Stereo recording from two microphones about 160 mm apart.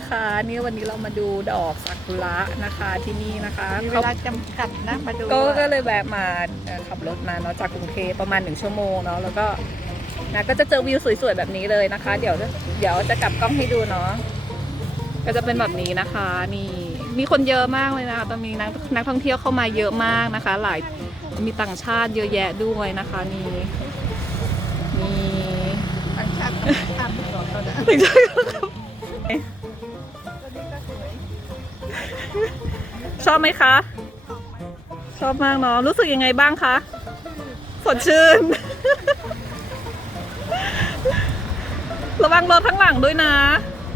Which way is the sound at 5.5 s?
10° left (ahead or behind).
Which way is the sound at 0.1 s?
5° right (ahead or behind).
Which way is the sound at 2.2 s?
5° right (ahead or behind).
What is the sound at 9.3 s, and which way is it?
Speech, 5° left (ahead or behind).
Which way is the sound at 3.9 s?
15° right (ahead or behind).